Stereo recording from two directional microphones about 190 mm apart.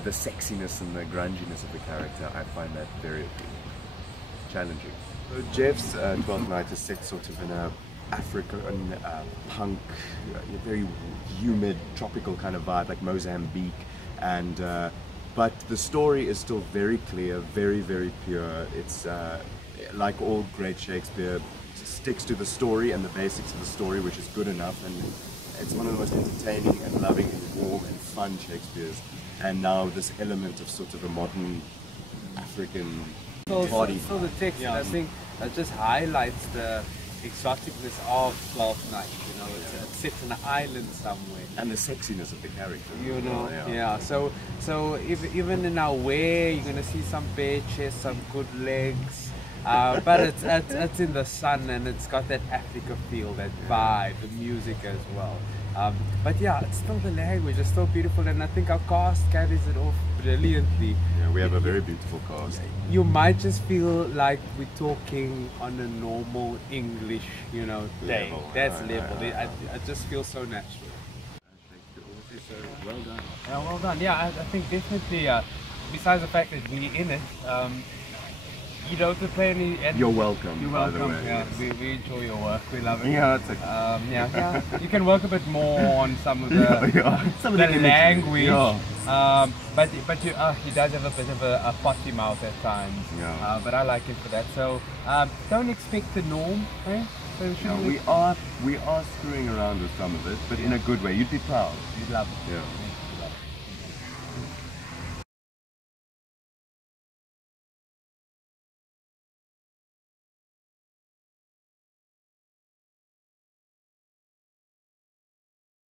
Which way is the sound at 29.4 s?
5° right (ahead or behind).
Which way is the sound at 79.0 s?
20° left (ahead or behind).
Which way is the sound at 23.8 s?
10° right (ahead or behind).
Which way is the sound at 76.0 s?
15° left (ahead or behind).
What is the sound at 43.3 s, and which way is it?
Speech, 5° left (ahead or behind).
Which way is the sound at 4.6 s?
5° right (ahead or behind).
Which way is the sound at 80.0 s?
5° left (ahead or behind).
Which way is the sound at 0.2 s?
5° right (ahead or behind).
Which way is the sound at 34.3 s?
5° left (ahead or behind).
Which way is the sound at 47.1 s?
5° left (ahead or behind).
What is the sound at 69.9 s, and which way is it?
Speech, 10° left (ahead or behind).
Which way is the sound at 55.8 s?
5° left (ahead or behind).